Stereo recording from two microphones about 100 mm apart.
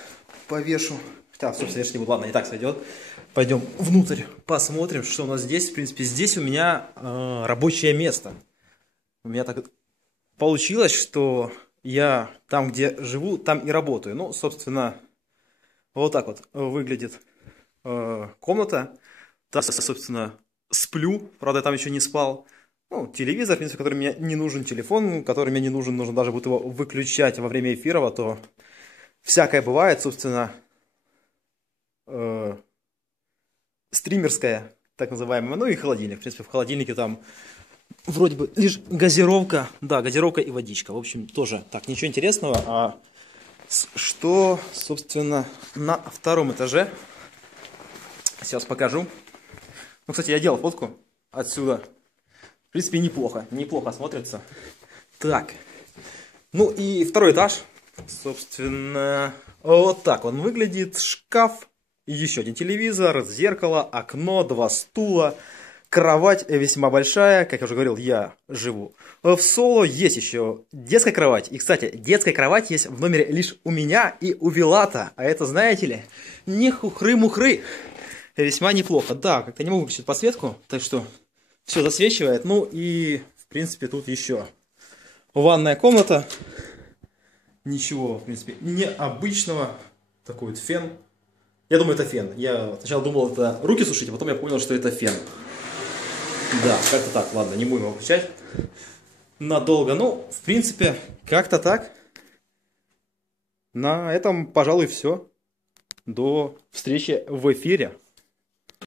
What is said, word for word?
повешу. Так, собственно, я же не буду. Ладно, и так сойдет. Пойдем внутрь, посмотрим, что у нас здесь. В принципе, здесь у меня э, рабочее место. У меня так получилось, что я там, где живу, там и работаю. Ну, собственно, вот так вот выглядит э, комната. Там, собственно, сплю. Правда, я там еще не спал. Ну, телевизор, в принципе, который мне не нужен, телефон, который мне не нужен, нужно даже будет его выключать во время эфира, а то всякое бывает, собственно, э, стримерская, так называемая, ну и холодильник. В принципе, в холодильнике там вроде бы лишь газировка, да, газировка и водичка. В общем, тоже так, ничего интересного. А что, собственно, на втором этаже, сейчас покажу. Ну, кстати, я делал фотку отсюда. В принципе, неплохо, неплохо смотрится. Так, ну и второй этаж, собственно, вот так он выглядит. Шкаф, еще один телевизор, зеркало, окно, два стула, кровать весьма большая. Как я уже говорил, я живу в соло. Есть еще детская кровать. И, кстати, детская кровать есть в номере лишь у меня и у Вилата. А это, знаете ли, не хухры-мухры. Весьма неплохо. Да, как-то не могу выключить подсветку, так что... Все засвечивает. Ну и, в принципе, тут еще ванная комната. Ничего, в принципе, необычного. Такой вот фен. Я думаю, это фен. Я сначала думал, это руки сушить, а потом я понял, что это фен. Да, как-то так. Ладно, не будем его включать надолго. Ну, в принципе, как-то так. На этом, пожалуй, все. До встречи в эфире.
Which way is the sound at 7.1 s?
60° right (ahead or behind).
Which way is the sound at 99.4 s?
60° right (ahead or behind).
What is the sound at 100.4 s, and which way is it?
Speech, 35° right (ahead or behind).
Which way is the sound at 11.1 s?
35° right (ahead or behind).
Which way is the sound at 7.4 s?
40° right (ahead or behind).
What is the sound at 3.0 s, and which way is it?
Speech, 40° right (ahead or behind).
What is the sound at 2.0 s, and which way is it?
Speech, 30° right (ahead or behind).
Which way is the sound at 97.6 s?
35° right (ahead or behind).